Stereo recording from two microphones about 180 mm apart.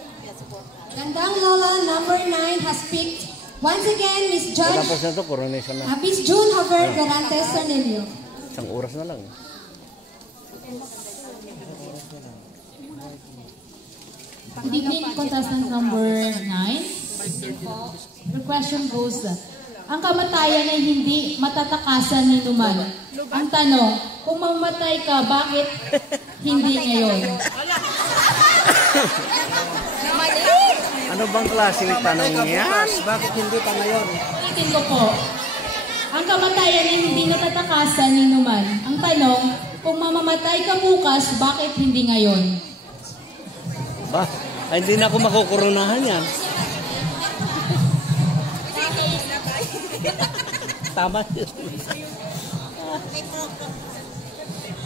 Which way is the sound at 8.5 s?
15° left (ahead or behind).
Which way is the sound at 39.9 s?
20° right (ahead or behind).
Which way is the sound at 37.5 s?
25° right (ahead or behind).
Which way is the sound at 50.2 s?
55° left (ahead or behind).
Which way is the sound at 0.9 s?
15° right (ahead or behind).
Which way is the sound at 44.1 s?
25° left (ahead or behind).